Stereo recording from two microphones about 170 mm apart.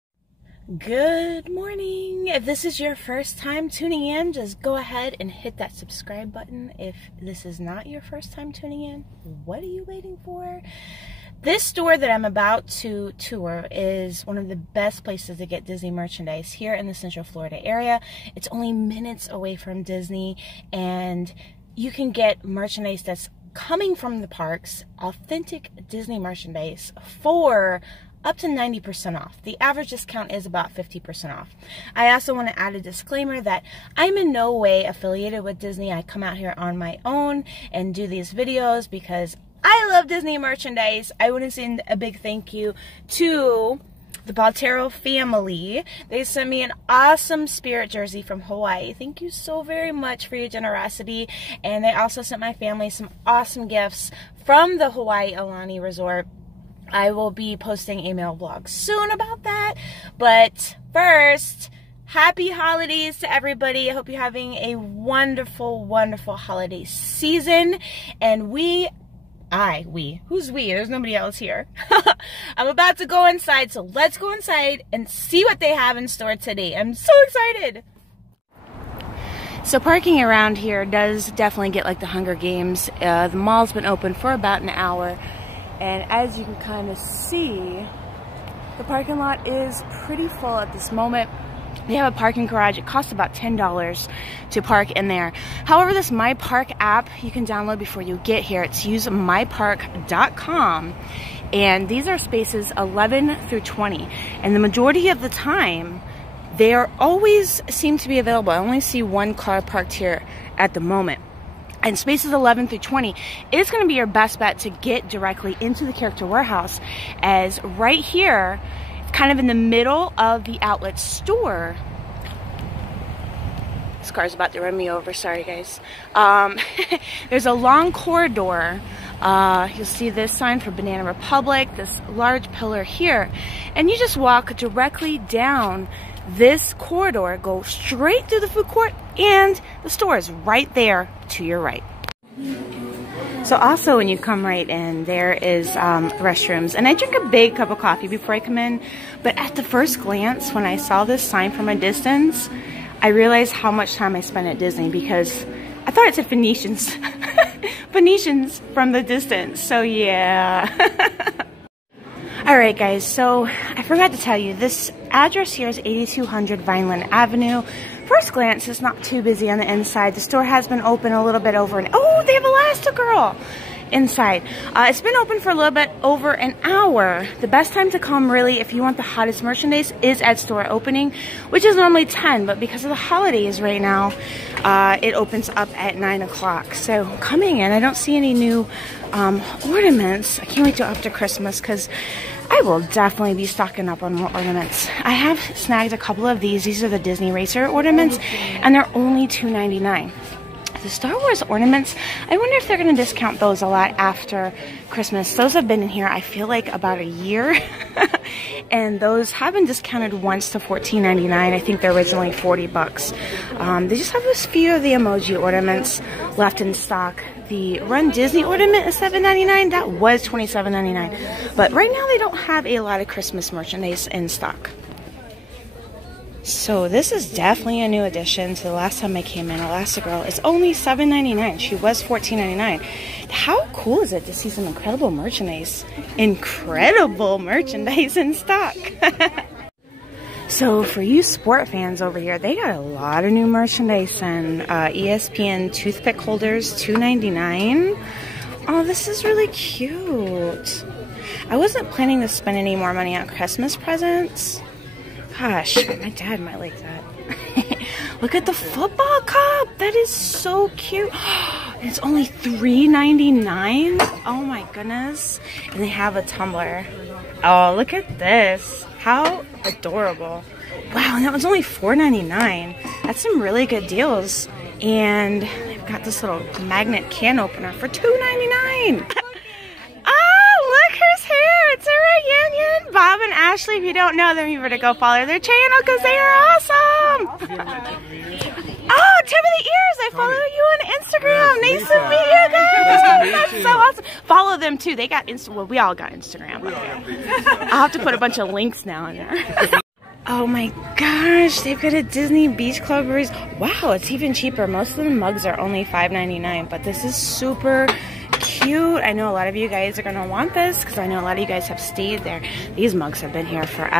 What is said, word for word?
Good morning. If this is your first time tuning in, just go ahead and hit that subscribe button. If this is not your first time tuning in, what are you waiting for? This store that I'm about to tour is one of the best places to get Disney merchandise here in the Central Florida area. It's only minutes away from Disney, and you can get merchandise that's coming from the parks, authentic Disney merchandise, for up to ninety percent off. The average discount is about fifty percent off. I also want to add a disclaimer that I'm in no way affiliated with Disney. I come out here on my own and do these videos because I love Disney merchandise. I want to send a big thank you to the Baltero family. They sent me an awesome Spirit jersey from Hawaii. Thank you so very much for your generosity. And they also sent my family some awesome gifts from the Hawaii Aulani Resort. I will be posting a mail vlog soon about that. But first, happy holidays to everybody. I hope you're having a wonderful, wonderful holiday season. And we, I, we, who's we? There's nobody else here. I'm about to go inside, so let's go inside and see what they have in store today. I'm so excited. So parking around here does definitely get like the Hunger Games. Uh, the mall's been open for about an hour. And as you can kind of see, the parking lot is pretty full at this moment. They have a parking garage. It costs about ten dollars to park in there. However, this My Park app you can download before you get here. It's use my park dot com. And these are spaces eleven through twenty. And the majority of the time, they are always seem to be available. I only see one car parked here at the moment. And spaces eleven through twenty is going to be your best bet to get directly into the character warehouse, as right here, kind of in the middle of the outlet store. This car's about to run me over, sorry guys. Um, there's a long corridor. Uh, you'll see this sign for Banana Republic, this large pillar here. And you just walk directly down this corridor, go straight through the food court, and the store is right there to your right. So also when you come right in, there is um, restrooms. And I drink a big cup of coffee before I come in, but at the first glance, when I saw this sign from a distance, I realized how much time I spent at Disney, because I thought it said Phoenicians. Phoenicians from the distance, so yeah. Alright guys, so I forgot to tell you, this address here is eighty-two hundred Vineland Avenue. First glance, it's not too busy on the inside. The store has been open a little bit over an... Oh, they have Elastigirl inside. Uh, it's been open for a little bit over an hour. The best time to come, really, if you want the hottest merchandise, is at store opening, which is normally ten, but because of the holidays right now, uh, it opens up at nine o'clock. So coming in, I don't see any new um, ornaments. I can't wait till after Christmas because I will definitely be stocking up on more ornaments. I have snagged a couple of these. These are the Disney Racer ornaments, and they're only two ninety-nine. The Star Wars ornaments, I wonder if they're going to discount those a lot after Christmas. Those have been in here, I feel like, about a year. And those have been discounted once to fourteen ninety-nine. I think they're originally forty bucks. Um, they just have a few of the emoji ornaments left in stock. The Run Disney ornament is seven ninety-nine. That was twenty-seven ninety-nine. But right now they don't have a lot of Christmas merchandise in stock. So this is definitely a new addition to the last time I came in. Elastigirl is only seven ninety-nine. She was fourteen ninety-nine. How cool is it to see some incredible merchandise? Incredible merchandise in stock. So for you sport fans over here, they got a lot of new merchandise and uh, E S P N toothpick holders, two ninety-nine. Oh, this is really cute. I wasn't planning to spend any more money on Christmas presents. Gosh, my dad might like that. Look at the football cup. That is so cute. It's only three ninety-nine. Oh my goodness. And they have a tumbler. Oh, look at this. How adorable. Wow, and that was only four ninety-nine. That's some really good deals. And they've got this little magnet can opener for two ninety-nine. It's a reunion. Bob and Ashley, if you don't know them, you better go follow their channel because they are awesome. Oh, Timothy Ears, I follow you on Instagram. Nice to meet you guys. That's so awesome. Follow them too. They got Insta. Well, we all got Instagram. I'll have to put a bunch of links now in there. Oh my gosh, they've got a Disney Beach Club. Wow, it's even cheaper. Most of the mugs are only five ninety-nine, but this is super cute. I know a lot of you guys are going to want this because I know a lot of you guys have stayed there. These mugs have been here forever.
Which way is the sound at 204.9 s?
10° right (ahead or behind).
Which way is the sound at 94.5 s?
Centre (ahead or behind).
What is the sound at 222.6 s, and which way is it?
Speech, 5° left (ahead or behind).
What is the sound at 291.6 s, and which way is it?
Children playing, centre (ahead or behind).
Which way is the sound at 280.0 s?
Centre (ahead or behind).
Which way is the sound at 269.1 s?
5° right (ahead or behind).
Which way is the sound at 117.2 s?
5° right (ahead or behind).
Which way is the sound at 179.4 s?
10° left (ahead or behind).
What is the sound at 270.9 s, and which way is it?
A woman's voice, centre (ahead or behind).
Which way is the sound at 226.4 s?
Centre (ahead or behind).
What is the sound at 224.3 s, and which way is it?
Speech, centre (ahead or behind).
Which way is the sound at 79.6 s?
Centre (ahead or behind).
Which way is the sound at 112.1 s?
Centre (ahead or behind).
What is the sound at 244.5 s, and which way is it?
Speech, 5° right (ahead or behind).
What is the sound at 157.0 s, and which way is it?
A woman's voice, 5° left (ahead or behind).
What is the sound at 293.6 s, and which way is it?
A woman's voice, 5° right (ahead or behind).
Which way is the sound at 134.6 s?
10° right (ahead or behind).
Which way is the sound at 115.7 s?
20° left (ahead or behind).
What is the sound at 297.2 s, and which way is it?
A woman's voice, 5° left (ahead or behind).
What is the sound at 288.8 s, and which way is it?
A woman's voice, 5° left (ahead or behind).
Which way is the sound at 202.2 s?
Centre (ahead or behind).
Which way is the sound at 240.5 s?
10° left (ahead or behind).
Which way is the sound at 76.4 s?
Centre (ahead or behind).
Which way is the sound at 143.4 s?
15° left (ahead or behind).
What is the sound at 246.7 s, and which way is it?
A woman's voice, centre (ahead or behind).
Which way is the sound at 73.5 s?
Centre (ahead or behind).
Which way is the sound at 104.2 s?
15° left (ahead or behind).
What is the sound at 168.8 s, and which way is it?
A woman's voice, 15° left (ahead or behind).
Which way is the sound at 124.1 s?
Centre (ahead or behind).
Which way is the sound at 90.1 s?
15° right (ahead or behind).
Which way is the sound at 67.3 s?
Centre (ahead or behind).